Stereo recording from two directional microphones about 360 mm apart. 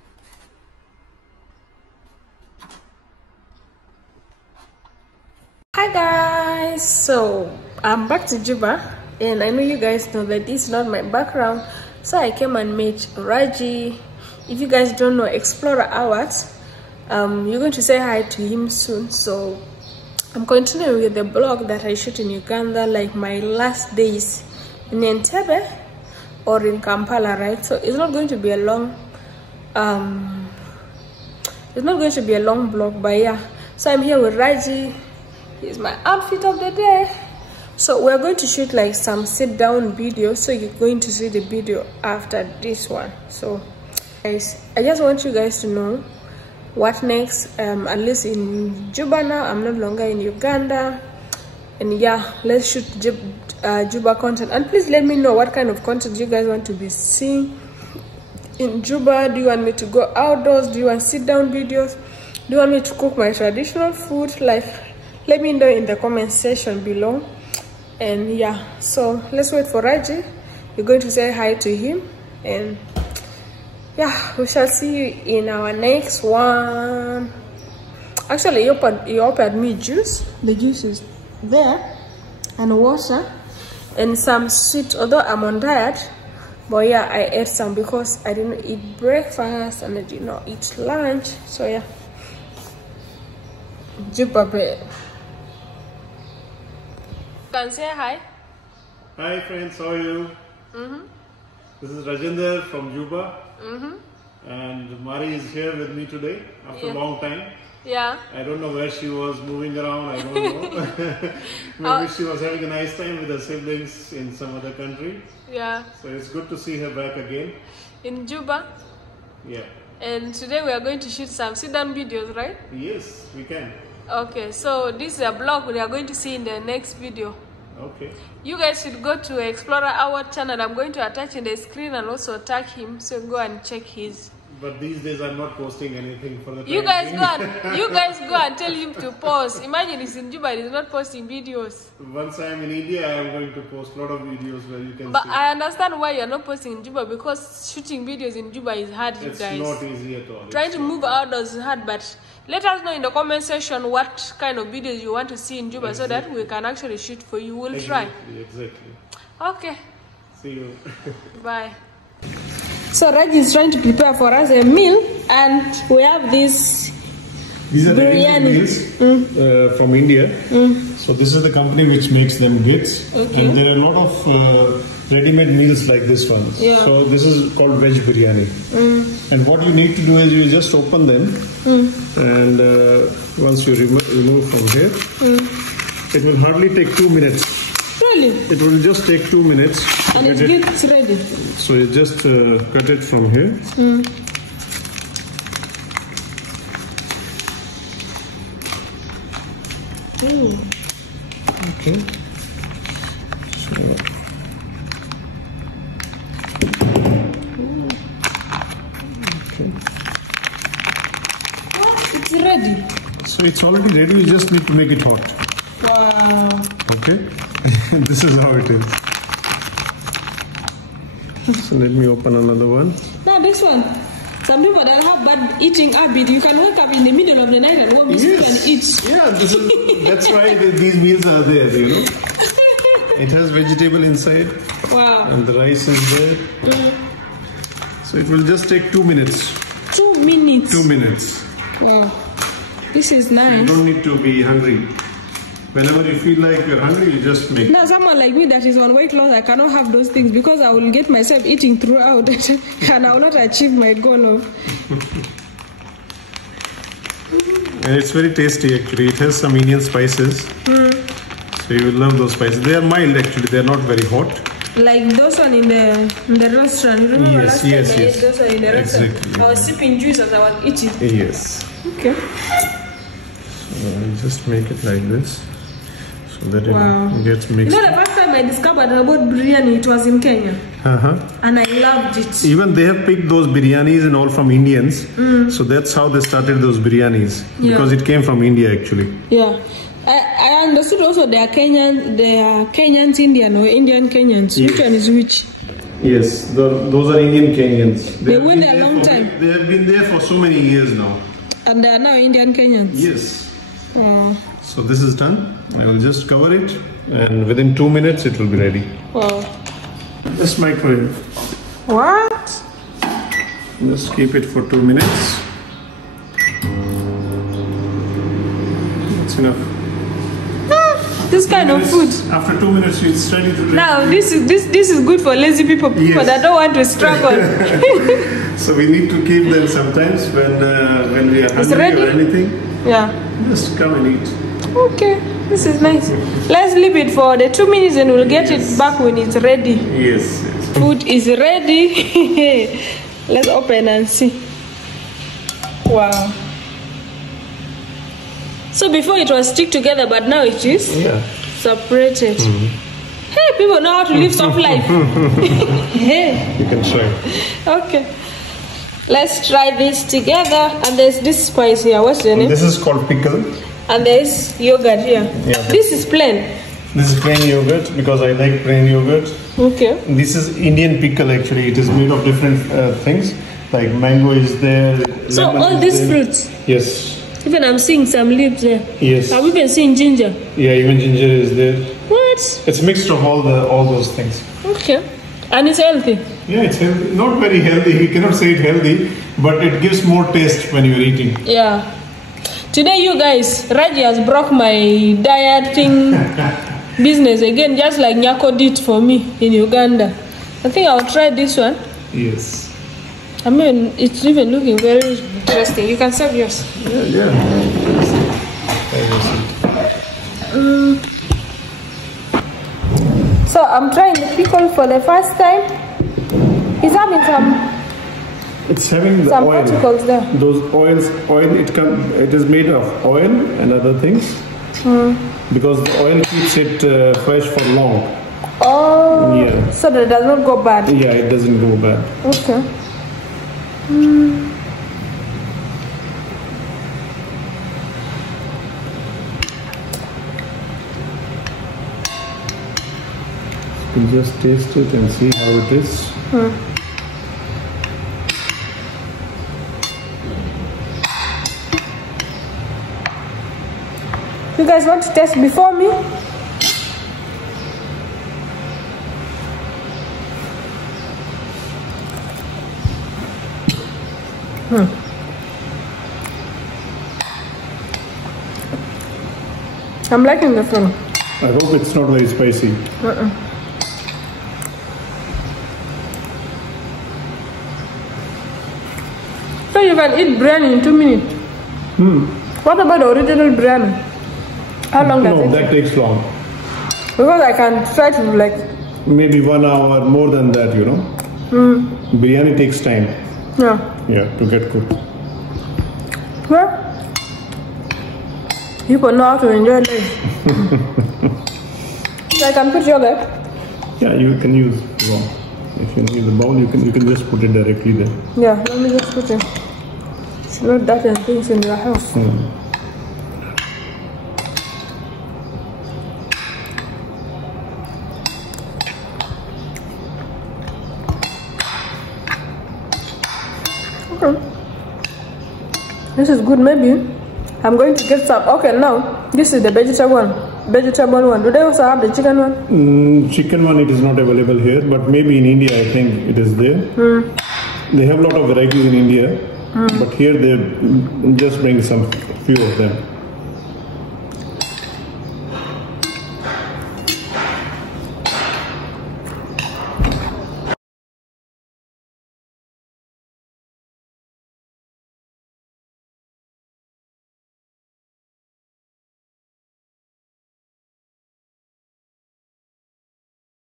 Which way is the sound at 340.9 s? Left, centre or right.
Centre.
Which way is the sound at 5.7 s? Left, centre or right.
Centre.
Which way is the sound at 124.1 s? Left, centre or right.
Centre.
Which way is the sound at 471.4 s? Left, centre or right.
Right.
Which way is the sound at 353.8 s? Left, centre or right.
Centre.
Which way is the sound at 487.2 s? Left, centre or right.
Centre.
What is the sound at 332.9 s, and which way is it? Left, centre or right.
A woman's voice, centre.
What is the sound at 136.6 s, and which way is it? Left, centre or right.
A woman's voice, centre.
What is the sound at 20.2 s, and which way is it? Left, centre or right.
A woman's voice, centre.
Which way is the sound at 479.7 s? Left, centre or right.
Centre.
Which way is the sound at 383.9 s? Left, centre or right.
Centre.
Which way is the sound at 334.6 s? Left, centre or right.
Centre.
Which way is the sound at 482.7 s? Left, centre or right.
Centre.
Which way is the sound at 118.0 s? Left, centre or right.
Centre.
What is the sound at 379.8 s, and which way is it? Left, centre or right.
A man's voice, centre.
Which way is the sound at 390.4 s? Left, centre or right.
Centre.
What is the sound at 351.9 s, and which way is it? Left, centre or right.
A woman's voice, centre.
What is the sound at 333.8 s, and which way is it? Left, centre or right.
Mantra, right.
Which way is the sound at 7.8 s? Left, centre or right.
Centre.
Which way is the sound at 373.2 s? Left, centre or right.
Centre.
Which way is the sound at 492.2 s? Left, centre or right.
Centre.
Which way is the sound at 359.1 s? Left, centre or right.
Centre.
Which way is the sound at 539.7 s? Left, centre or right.
Centre.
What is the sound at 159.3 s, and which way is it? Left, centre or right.
A man's voice, centre.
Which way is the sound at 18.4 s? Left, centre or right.
Centre.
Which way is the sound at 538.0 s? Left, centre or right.
Centre.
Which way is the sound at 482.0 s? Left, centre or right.
Centre.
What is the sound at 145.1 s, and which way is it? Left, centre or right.
A man's voice, centre.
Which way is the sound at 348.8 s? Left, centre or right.
Centre.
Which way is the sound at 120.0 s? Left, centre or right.
Centre.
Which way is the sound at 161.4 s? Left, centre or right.
Centre.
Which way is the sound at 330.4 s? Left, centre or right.
Right.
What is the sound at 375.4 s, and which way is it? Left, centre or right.
A woman's voice, centre.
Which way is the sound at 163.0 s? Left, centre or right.
Centre.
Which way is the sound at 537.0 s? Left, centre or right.
Centre.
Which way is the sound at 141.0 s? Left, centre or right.
Centre.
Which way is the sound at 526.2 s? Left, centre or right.
Centre.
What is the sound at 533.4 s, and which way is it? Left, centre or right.
A man's voice, centre.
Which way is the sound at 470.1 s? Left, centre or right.
Centre.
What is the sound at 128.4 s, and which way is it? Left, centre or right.
A woman's voice, centre.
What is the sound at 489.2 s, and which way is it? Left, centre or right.
A man's voice, centre.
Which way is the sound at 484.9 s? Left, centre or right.
Centre.